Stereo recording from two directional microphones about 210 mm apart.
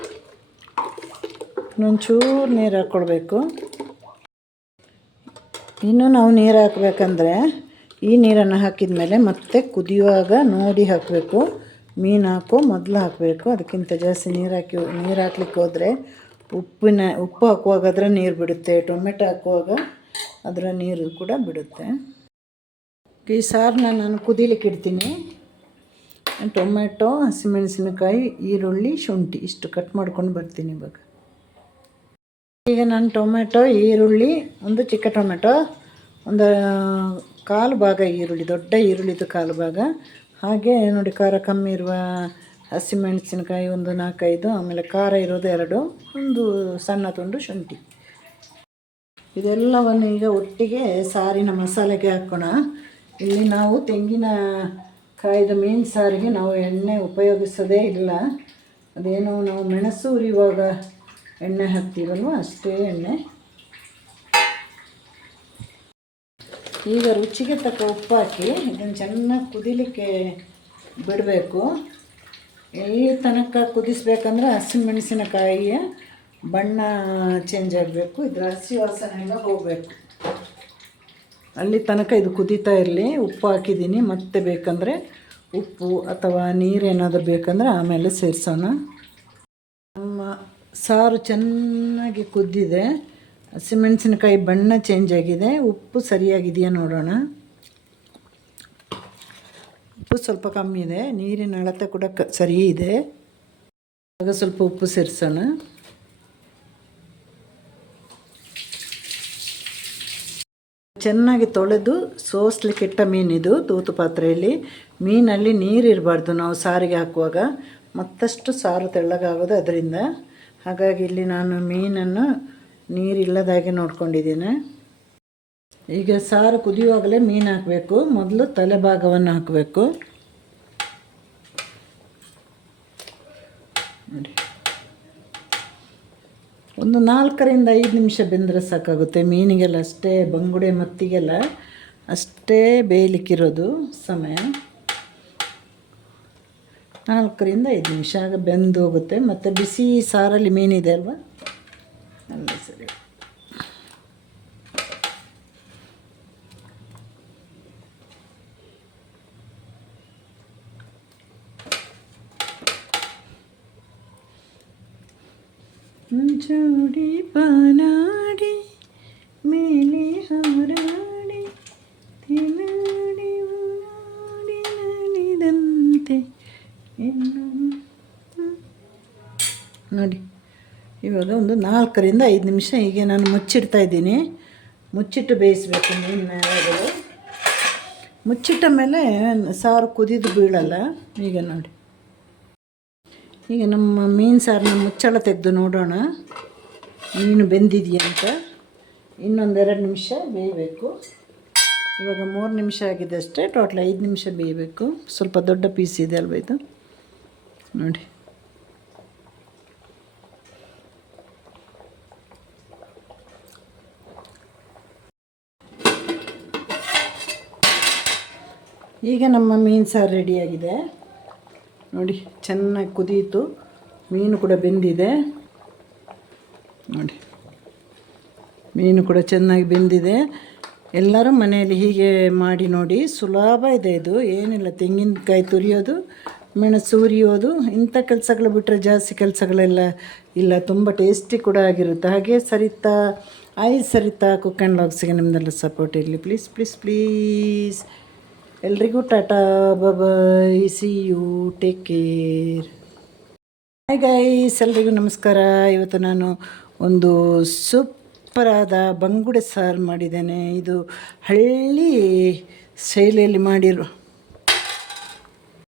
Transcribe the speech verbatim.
ಇನ್ನೊಂಚೂರು ನೀರು ಹಾಕ್ಕೊಳ್ಬೇಕು. ಇನ್ನು ನಾವು ನೀರು ಹಾಕಬೇಕಂದ್ರೆ ಈ ನೀರನ್ನು ಹಾಕಿದ ಮೇಲೆ ಮತ್ತೆ ಕುದಿಯುವಾಗ ನೋಡಿ ಹಾಕಬೇಕು. ಮೀನು ಹಾಕೋ ಮೊದಲು ಹಾಕಬೇಕು. ಅದಕ್ಕಿಂತ ಜಾಸ್ತಿ ನೀರು ಹಾಕಿ ನೀರು ಹಾಕ್ಲಿಕ್ಕೆ ಹೋದರೆ ಉಪ್ಪಿನ ಉಪ್ಪು ಹಾಕುವಾಗ ಅದರ ನೀರು ಬಿಡುತ್ತೆ, ಟೊಮೆಟೊ ಹಾಕುವಾಗ ಅದರ ನೀರು ಕೂಡ ಬಿಡುತ್ತೆ. ಈ ಸಾರನ್ನ ನಾನು ಕುದಿಲಿಕ್ಕೆ ಇಡ್ತೀನಿ. ಟೊಮೆಟೊ, ಹಸಿಮೆಣಸಿನಕಾಯಿ, ಈರುಳ್ಳಿ, ಶುಂಠಿ ಇಷ್ಟು ಕಟ್ ಮಾಡ್ಕೊಂಡು ಬರ್ತೀನಿ ಇವಾಗ. ಈಗ ನಾನು ಟೊಮೆಟೊ, ಈರುಳ್ಳಿ, ಒಂದು ಚಿಕ್ಕ ಟೊಮೆಟೊ, ಒಂದು ಕಾಲು ಭಾಗ ಈರುಳ್ಳಿ, ದೊಡ್ಡ ಈರುಳ್ಳಿದು ಕಾಲು ಭಾಗ, ಹಾಗೆ ನೋಡಿ ಖಾರ ಕಮ್ಮಿ ಇರುವ ಹಸಿಮೆಣಸಿನಕಾಯಿ ಒಂದು ನಾಲ್ಕೈದು, ಆಮೇಲೆ ಖಾರ ಇರೋದು ಎರಡು, ಒಂದು ಸಣ್ಣ ತುಂಡು ಶುಂಠಿ. ಇದೆಲ್ಲವನ್ನು ಈಗ ಒಟ್ಟಿಗೆ ಸಾರಿನ ಮಸಾಲೆಗೆ ಹಾಕೋಣ. ಇಲ್ಲಿ ನಾವು ತೆಂಗಿನ ಕಾಯ್ದ ಮೀನು ಸಾರಿಗೆ ನಾವು ಎಣ್ಣೆ ಉಪಯೋಗಿಸೋದೇ ಇಲ್ಲ. ಅದೇನು ನಾವು ಮೆಣಸು ಉರಿಯುವಾಗ ಎಣ್ಣೆ ಹಾಕ್ತೀವಲ್ವ ಅಷ್ಟೇ ಎಣ್ಣೆ. ಈಗ ರುಚಿಗೆ ತಕ್ಕ ಉಪ್ಪು ಹಾಕಿ ಇದನ್ನು ಚೆನ್ನಾಗಿ ಕುದಿಲಿಕ್ಕೆ ಬಿಡಬೇಕು. ಎಲ್ಲಿ ತನಕ ಕುದಿಸ್ಬೇಕಂದ್ರೆ ಹಸಿಮೆಣಸಿನಕಾಯಿಯ ಬಣ್ಣ ಚೇಂಜ್ ಆಗಬೇಕು, ಇದರ ಹಸಿ ವಾಸನೆ ಎಲ್ಲ ಹೋಗಬೇಕು. ಅಲ್ಲಿ ತನಕ ಇದು ಕುದೀತಾ ಇರಲಿ. ಉಪ್ಪು ಹಾಕಿದ್ದೀನಿ, ಮತ್ತೆ ಬೇಕಂದರೆ ಉಪ್ಪು ಅಥವಾ ನೀರೇನಾದರೂ ಬೇಕಂದರೆ ಆಮೇಲೆ ಸೇರಿಸೋಣ. ನಮ್ಮ ಸಾರು ಚೆನ್ನಾಗಿ ಕುದ್ದಿದೆ, ಹಸಿಮೆಣಸಿನಕಾಯಿ ಬಣ್ಣ ಚೇಂಜ್ ಆಗಿದೆ. ಉಪ್ಪು ಸರಿಯಾಗಿದೆಯಾ ನೋಡೋಣ. ಉಪ್ಪು ಸ್ವಲ್ಪ ಕಮ್ಮಿ ಇದೆ, ನೀರಿನ ಅಳತೆ ಕೂಡ ಕ ಸರಿ ಇದೆ. ಆಗ ಸ್ವಲ್ಪ ಉಪ್ಪು ಸೇರಿಸೋಣ. ಚೆನ್ನಾಗಿ ತೊಳೆದು ಸೋಸಲಿಕ್ಕೆ ಇಟ್ಟ ಮೀನಿದು ತೂತು ಪಾತ್ರೆಯಲ್ಲಿ. ಮೀನಲ್ಲಿ ನೀರು ಇರಬಾರ್ದು ನಾವು ಸಾರಿಗೆ ಹಾಕುವಾಗ, ಮತ್ತಷ್ಟು ಸಾರು ತೆಳ್ಳಗಾಗೋದು ಅದರಿಂದ. ಹಾಗಾಗಿ ಇಲ್ಲಿ ನಾನು ಮೀನನ್ನು ನೀರಿಲ್ಲದಾಗೆ ನೋಡ್ಕೊಂಡಿದ್ದೀನಿ. ಈಗ ಸಾರು ಕುದಿಯುವಾಗಲೇ ಮೀನು ಹಾಕಬೇಕು. ಮೊದಲು ತಲೆ ಭಾಗವನ್ನು ಹಾಕಬೇಕು. ನೋಡಿ, ಒಂದು ನಾಲ್ಕರಿಂದ ಐದು ನಿಮಿಷ ಬೆಂದರೆ ಸಾಕಾಗುತ್ತೆ. ಮೀನಿಗೆಲ್ಲ ಅಷ್ಟೇ, ಬಂಗುಡೆ ಮತ್ತಿಗೆಲ್ಲ ಅಷ್ಟೇ ಬೇಯಲಿಕ್ಕಿರೋದು ಸಮಯ. ನಾಲ್ಕರಿಂದ ಐದು ನಿಮಿಷ ಆಗ ಬೆಂದು ಹೋಗುತ್ತೆ. ಮತ್ತು ಬಿಸಿ ಸಾರಲ್ಲಿ ಮೀನಿದೆ ಅಲ್ವಾ, ಅಲ್ಲ ಸರಿ. ಜೋಡಿ ಪಾನಾಡಿ ಮೇಲೆ ಹಾರಾಡಿ ತಿನಾಡಿ ಉನಾಡಿ ನಲಿದಂತೆ ನೋಡಿ. ಇವಾಗ ಒಂದು ನಾಲ್ಕರಿಂದ ಐದು ನಿಮಿಷ ಹೀಗೆ ನಾನು ಮುಚ್ಚಿಡ್ತಾ ಇದ್ದೀನಿ. ಮುಚ್ಚಿಟ್ಟು ಬೇಯಿಸಬೇಕು ಮೀನಿನ ಯಾವಾಗಲೂ. ಮುಚ್ಚಿಟ್ಟ ಮೇಲೆ ಸಾರು ಕುದಿದು ಬೀಳಲ್ಲ. ಈಗ ನೋಡಿ, ಈಗ ನಮ್ಮ ಮೀನು ಸಾರನ್ನ ಮುಚ್ಚಳ ತೆಗೆದು ನೋಡೋಣ ಮೀನು ಬೆಂದಿದೆಯಾ ಅಂತ. ಇನ್ನೊಂದೆರಡು ನಿಮಿಷ ಬೇಯಬೇಕು. ಇವಾಗ ಮೂರು ನಿಮಿಷ ಆಗಿದೆ ಅಷ್ಟೇ, ಟೋಟಲ್ ಐದು ನಿಮಿಷ ಬೇಯಬೇಕು. ಸ್ವಲ್ಪ ದೊಡ್ಡ ಪೀಸ್ ಇದೆ ಅಲ್ವ ಇದು, ನೋಡಿ. ಈಗ ನಮ್ಮ ಮೀನು ಸಾರು ರೆಡಿಯಾಗಿದೆ ನೋಡಿ. ಚೆನ್ನಾಗಿ ಕುದೀತು, ಮೀನು ಕೂಡ ಬೆಂದಿದೆ ನೋಡಿ. ಮೀನು ಕೂಡ ಚೆನ್ನಾಗಿ ಬೆಂದಿದೆ. ಎಲ್ಲರೂ ಮನೆಯಲ್ಲಿ ಹೀಗೆ ಮಾಡಿ ನೋಡಿ, ಸುಲಭ ಇದೆ ಇದು. ಏನಿಲ್ಲ, ತೆಂಗಿನಕಾಯಿ ತುರಿಯೋದು, ಮೆಣಸು ಉರಿಯೋದು, ಇಂಥ ಕೆಲಸಗಳು ಬಿಟ್ಟರೆ ಜಾಸ್ತಿ ಕೆಲಸಗಳೆಲ್ಲ ಇಲ್ಲ. ತುಂಬ ಟೇಸ್ಟಿ ಕೂಡ ಆಗಿರುತ್ತೆ. ಹಾಗೆ ಸರಿತಾ ಆಯ್ ಸರಿತಾ ಕುಕ್ ಆ್ಯಂಡ್ ವ್ಲಾಗ್ಸ್ಗೆ ನಿಮ್ಮದೆಲ್ಲ ಸಪೋರ್ಟ್ ಇರಲಿ ಪ್ಲೀಸ್ ಪ್ಲೀಸ್ ಪ್ಲೀಸ್. ಎಲ್ರಿಗೂ ಟಾಟಾ, ಬಾಯ್, C you, take care. Hi guys, ಎಲ್ರಿಗೂ ನಮಸ್ಕಾರ. ಇವತ್ತು ನಾನು ಒಂದು ಸೂಪರಾದ ಬಂಗುಡೆ ಸಾರು ಮಾಡಿದ್ದೇನೆ. ಇದು ಹಳ್ಳಿ ಶೈಲಿಯಲ್ಲಿ ಮಾಡಿರೋ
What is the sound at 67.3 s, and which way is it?
A woman's voice, 35° left (ahead or behind).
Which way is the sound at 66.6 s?
20° left (ahead or behind).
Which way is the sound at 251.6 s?
35° right (ahead or behind).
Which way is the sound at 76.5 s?
50° left (ahead or behind).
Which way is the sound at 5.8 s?
5° left (ahead or behind).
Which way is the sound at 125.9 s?
55° right (ahead or behind).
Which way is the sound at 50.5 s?
25° right (ahead or behind).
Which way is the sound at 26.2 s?
20° right (ahead or behind).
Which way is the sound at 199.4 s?
15° right (ahead or behind).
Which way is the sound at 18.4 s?
20° left (ahead or behind).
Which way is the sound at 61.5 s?
45° right (ahead or behind).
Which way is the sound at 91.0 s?
55° right (ahead or behind).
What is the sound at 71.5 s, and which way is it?
Speech, 50° left (ahead or behind).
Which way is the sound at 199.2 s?
30° right (ahead or behind).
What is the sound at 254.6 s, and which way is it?
Speech, 55° right (ahead or behind).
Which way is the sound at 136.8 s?
55° right (ahead or behind).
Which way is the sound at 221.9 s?
5° right (ahead or behind).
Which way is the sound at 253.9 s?
20° right (ahead or behind).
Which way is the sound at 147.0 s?
55° right (ahead or behind).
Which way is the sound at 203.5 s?
55° right (ahead or behind).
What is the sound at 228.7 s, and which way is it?
Speech, 55° right (ahead or behind).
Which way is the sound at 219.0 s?
35° right (ahead or behind).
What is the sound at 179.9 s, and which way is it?
A woman's voice, 50° right (ahead or behind).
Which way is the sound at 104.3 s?
50° right (ahead or behind).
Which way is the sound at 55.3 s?
40° right (ahead or behind).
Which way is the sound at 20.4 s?
15° left (ahead or behind).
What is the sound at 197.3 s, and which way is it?
A woman's voice, 45° right (ahead or behind).